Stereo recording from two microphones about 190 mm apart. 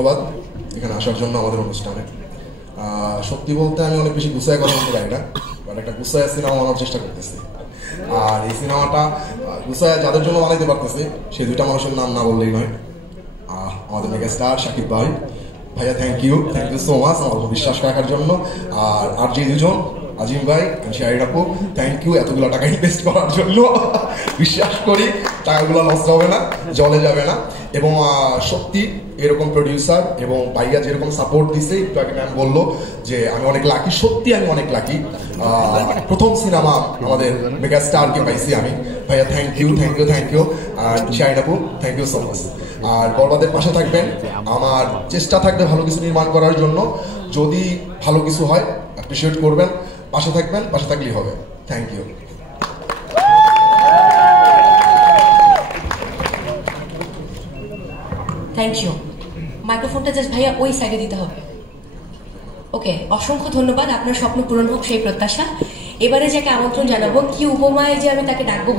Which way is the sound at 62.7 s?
30° right (ahead or behind).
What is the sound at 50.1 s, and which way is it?
A woman's voice, 30° right (ahead or behind).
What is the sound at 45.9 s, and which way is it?
A woman's voice, 30° right (ahead or behind).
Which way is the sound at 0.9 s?
30° right (ahead or behind).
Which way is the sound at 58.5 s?
30° right (ahead or behind).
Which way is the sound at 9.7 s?
30° right (ahead or behind).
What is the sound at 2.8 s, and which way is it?
A man's voice, 30° right (ahead or behind).